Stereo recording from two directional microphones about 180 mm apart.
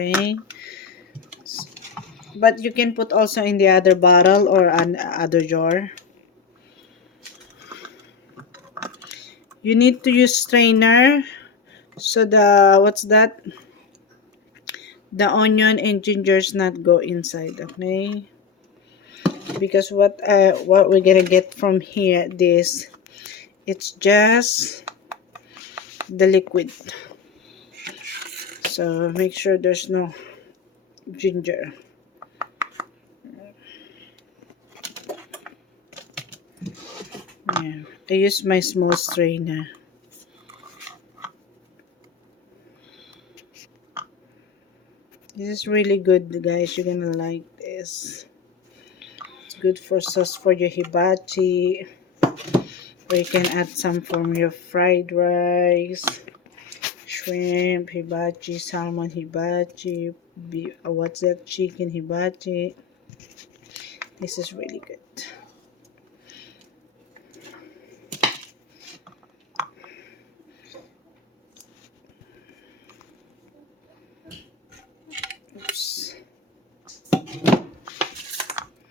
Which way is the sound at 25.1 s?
15° right (ahead or behind).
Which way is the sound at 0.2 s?
60° left (ahead or behind).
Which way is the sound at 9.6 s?
70° left (ahead or behind).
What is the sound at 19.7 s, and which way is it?
Speech, 65° left (ahead or behind).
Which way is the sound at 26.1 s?
70° left (ahead or behind).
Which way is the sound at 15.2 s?
70° left (ahead or behind).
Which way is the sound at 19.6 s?
85° left.